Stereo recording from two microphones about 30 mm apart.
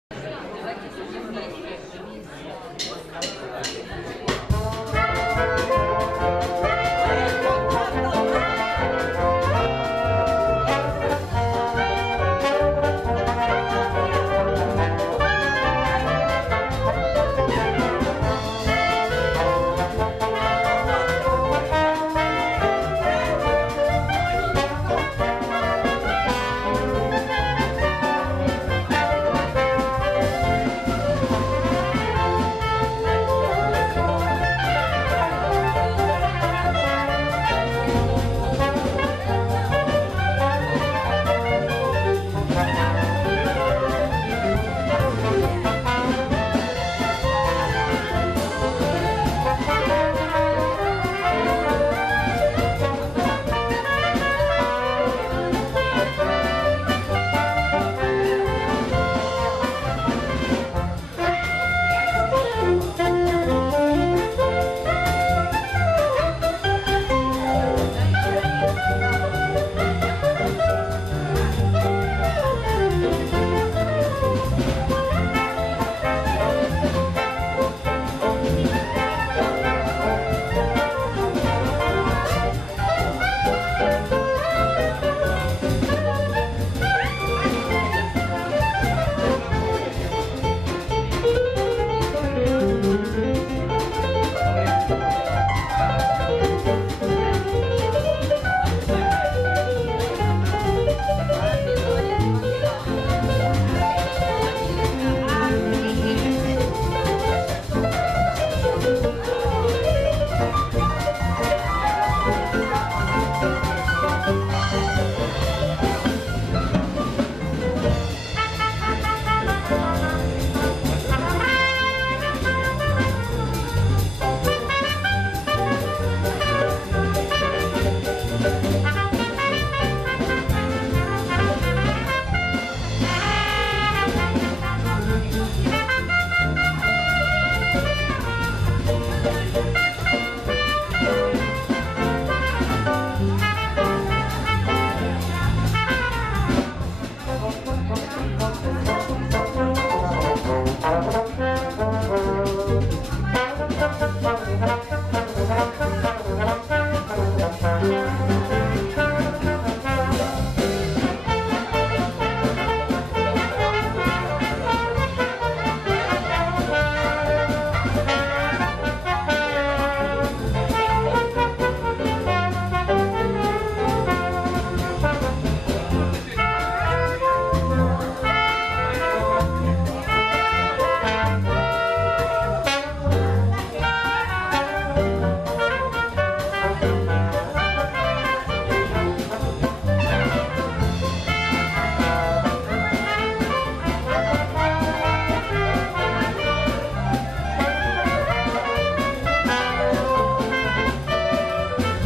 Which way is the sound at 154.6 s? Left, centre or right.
Centre.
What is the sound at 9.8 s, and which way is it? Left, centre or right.
Music, right.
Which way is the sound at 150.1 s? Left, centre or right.
Centre.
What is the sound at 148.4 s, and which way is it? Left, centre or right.
Music, centre.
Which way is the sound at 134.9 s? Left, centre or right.
Centre.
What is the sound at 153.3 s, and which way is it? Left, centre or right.
Music, centre.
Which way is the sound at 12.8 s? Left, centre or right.
Centre.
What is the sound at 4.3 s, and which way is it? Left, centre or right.
Music, centre.